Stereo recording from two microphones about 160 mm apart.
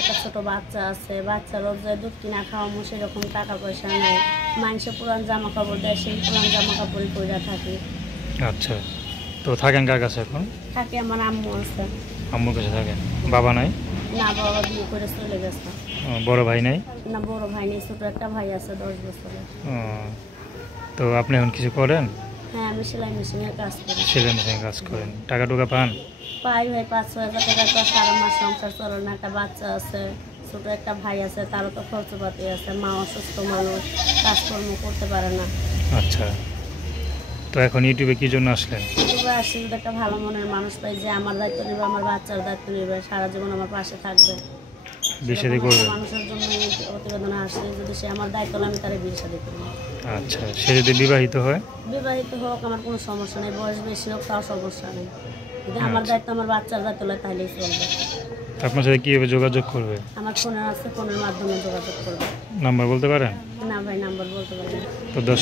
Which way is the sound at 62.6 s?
10° left (ahead or behind).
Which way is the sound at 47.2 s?
30° right (ahead or behind).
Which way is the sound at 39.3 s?
30° right (ahead or behind).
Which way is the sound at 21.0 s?
Centre (ahead or behind).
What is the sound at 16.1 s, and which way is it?
Speech, centre (ahead or behind).